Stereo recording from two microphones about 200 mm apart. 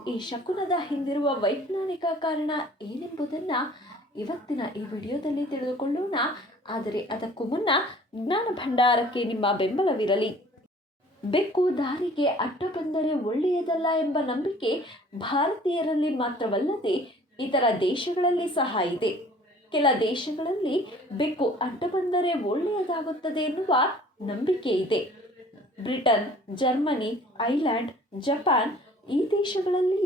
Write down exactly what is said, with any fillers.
ಈ ಶಕುನದ ಹಿಂದಿರುವ ವೈಜ್ಞಾನಿಕ ಕಾರಣ ಏನೆಂಬುದನ್ನು ಇವತ್ತಿನ ಈ ವಿಡಿಯೋದಲ್ಲಿ ತಿಳಿದುಕೊಳ್ಳೋಣ. ಆದರೆ ಅದಕ್ಕೂ ಮುನ್ನ ಜ್ಞಾನ ಭಂಡಾರಕ್ಕೆ ನಿಮ್ಮ ಬೆಂಬಲವಿರಲಿ. ಬೆಕ್ಕು ದಾರಿಗೆ ಅಡ್ಡ ಬಂದರೆ ಒಳ್ಳೆಯದಲ್ಲ ಎಂಬ ನಂಬಿಕೆ ಭಾರತೀಯರಲ್ಲಿ ಮಾತ್ರವಲ್ಲದೆ ಇತರ ದೇಶಗಳಲ್ಲಿ ಸಹ ಇದೆ. ಕೆಲ ದೇಶಗಳಲ್ಲಿ ಬೆಕ್ಕು ಅಡ್ಡ ಬಂದರೆ ಒಳ್ಳೆಯದಾಗುತ್ತದೆ ಎನ್ನುವ ನಂಬಿಕೆ ಇದೆ. ಬ್ರಿಟನ್, ಜರ್ಮನಿ, ಐಲ್ಯಾಂಡ್, ಜಪಾನ್ ಈ ದೇಶಗಳಲ್ಲಿ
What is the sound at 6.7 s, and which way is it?
Speech, 25° left (ahead or behind).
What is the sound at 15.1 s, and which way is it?
Speech, 25° left (ahead or behind).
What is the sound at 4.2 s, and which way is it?
Speech, 20° left (ahead or behind).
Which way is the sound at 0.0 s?
20° left (ahead or behind).